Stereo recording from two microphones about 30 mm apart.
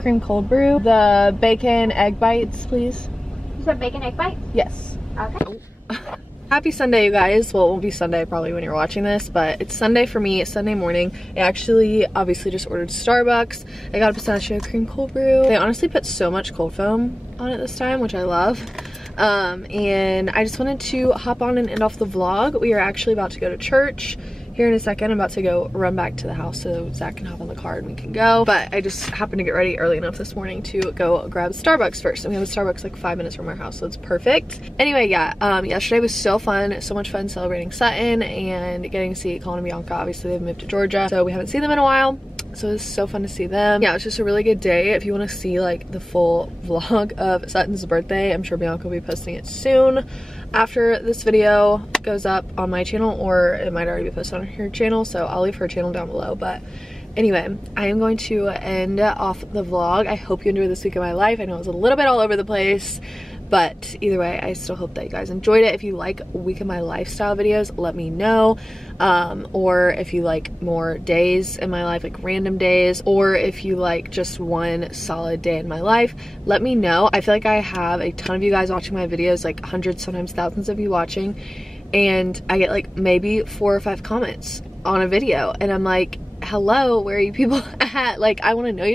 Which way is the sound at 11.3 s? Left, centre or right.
Centre.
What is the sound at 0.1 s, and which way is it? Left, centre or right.
Speech, centre.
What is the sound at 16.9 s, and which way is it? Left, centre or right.
A woman's voice, centre.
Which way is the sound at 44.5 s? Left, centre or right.
Centre.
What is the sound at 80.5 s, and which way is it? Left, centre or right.
Speech, centre.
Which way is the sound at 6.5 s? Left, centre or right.
Centre.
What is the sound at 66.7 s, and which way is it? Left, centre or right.
Speech, centre.